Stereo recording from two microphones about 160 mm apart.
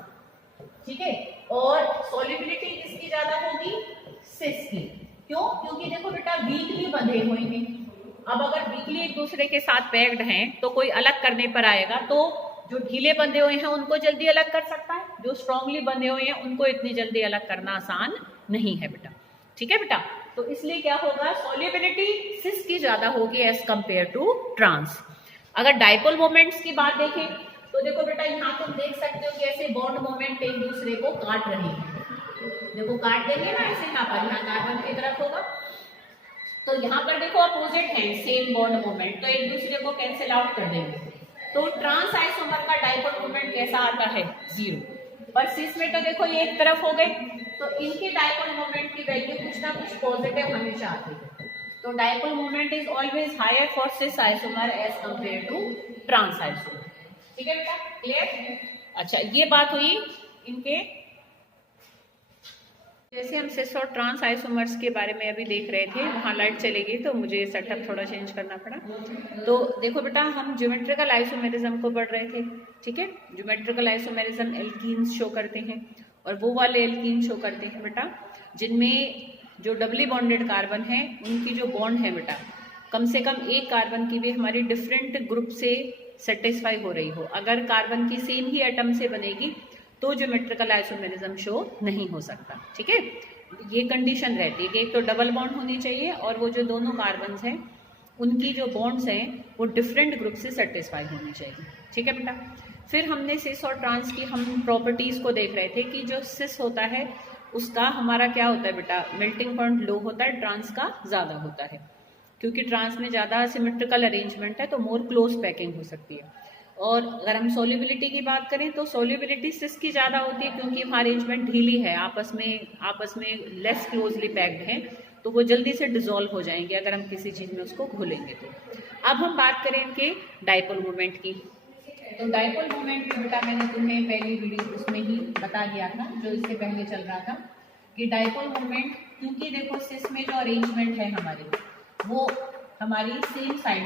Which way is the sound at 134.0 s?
5° right (ahead or behind).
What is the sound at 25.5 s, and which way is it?
A woman's voice, centre (ahead or behind).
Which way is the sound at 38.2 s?
20° left (ahead or behind).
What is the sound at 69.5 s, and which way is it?
A woman's voice, 20° right (ahead or behind).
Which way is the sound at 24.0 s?
15° right (ahead or behind).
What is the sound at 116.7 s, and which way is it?
A man's voice, 20° right (ahead or behind).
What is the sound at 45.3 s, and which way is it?
A woman's voice, 10° left (ahead or behind).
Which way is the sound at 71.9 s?
15° right (ahead or behind).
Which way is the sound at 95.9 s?
20° right (ahead or behind).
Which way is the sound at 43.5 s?
25° left (ahead or behind).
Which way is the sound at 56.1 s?
10° left (ahead or behind).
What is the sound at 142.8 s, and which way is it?
A woman's voice, 15° right (ahead or behind).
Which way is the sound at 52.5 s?
10° left (ahead or behind).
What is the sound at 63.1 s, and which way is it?
A woman's voice, 15° right (ahead or behind).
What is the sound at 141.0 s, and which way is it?
A woman's voice, 10° right (ahead or behind).